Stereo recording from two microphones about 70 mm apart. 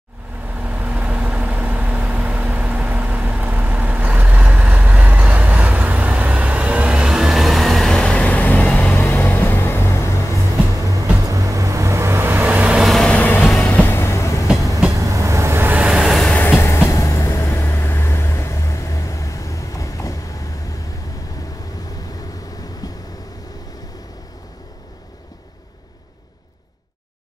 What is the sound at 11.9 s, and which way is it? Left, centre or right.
Vehicle, right.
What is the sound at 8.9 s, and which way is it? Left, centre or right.
Vehicle, left.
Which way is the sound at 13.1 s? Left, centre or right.
Left.